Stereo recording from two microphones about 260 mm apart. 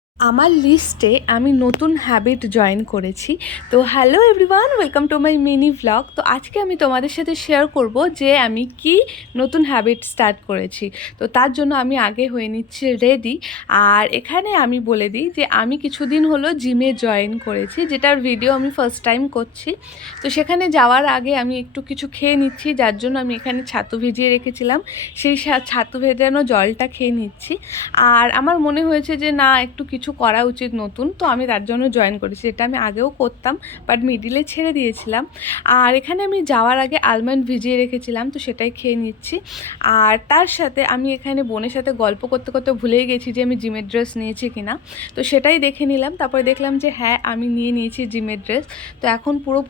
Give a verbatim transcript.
আমার লিস্টে আমি নতুন হ্যাবিট জয়েন করেছি। তো hello everyone, welcome to my mini vlog. তো আজকে আমি তোমাদের সাথে শেয়ার করব যে আমি কি নতুন হ্যাবিট স্টার্ট করেছি। তো তার জন্য আমি আগে হয়ে নিচ্ছি রেডি। আর এখানে আমি বলে দিই যে আমি কিছুদিন হলো জিমে জয়েন করেছি, যেটার ভিডিও আমি ফার্স্ট টাইম করছি। তো সেখানে যাওয়ার আগে আমি একটু কিছু খেয়ে নিচ্ছি, যার জন্য আমি এখানে ছাতু ভিজিয়ে রেখেছিলাম, সেই ছাতু ভেজানো জলটা খেয়ে নিচ্ছি। আর আমার মনে হয়েছে যে না, একটু কিছু করা উচিত নতুন, তো আমি তার জন্য জয়েন করেছি। এটা আমি আগেও করতাম, বাট মিডিলে ছেড়ে দিয়েছিলাম। আর এখানে আমি যাওয়ার আগে আলমন্ড ভিজিয়ে রেখেছিলাম, তো সেটাই খেয়ে নিচ্ছি। আর তার সাথে আমি এখানে বোনের সাথে গল্প করতে করতে ভুলেই গেছি যে আমি জিমের ড্রেস নিয়েছি কিনা, তো সেটাই দেখে নিলাম। তারপরে দেখলাম যে হ্যাঁ, আমি নিয়ে নিয়েছি জিমের ড্রেস। তো এখন পুরো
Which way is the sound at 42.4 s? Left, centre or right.
Centre.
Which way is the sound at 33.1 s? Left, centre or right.
Centre.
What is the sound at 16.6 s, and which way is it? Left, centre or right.
A woman's voice, centre.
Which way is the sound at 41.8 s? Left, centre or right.
Left.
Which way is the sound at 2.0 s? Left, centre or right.
Centre.